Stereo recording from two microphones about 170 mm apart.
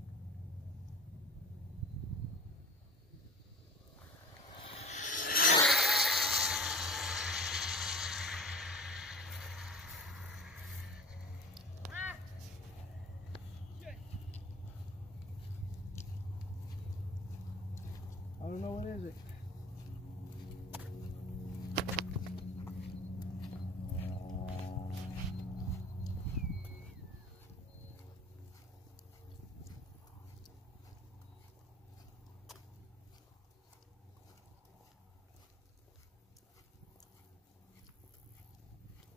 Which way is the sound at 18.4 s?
40° left (ahead or behind).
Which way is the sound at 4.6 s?
35° left (ahead or behind).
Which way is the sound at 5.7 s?
Centre (ahead or behind).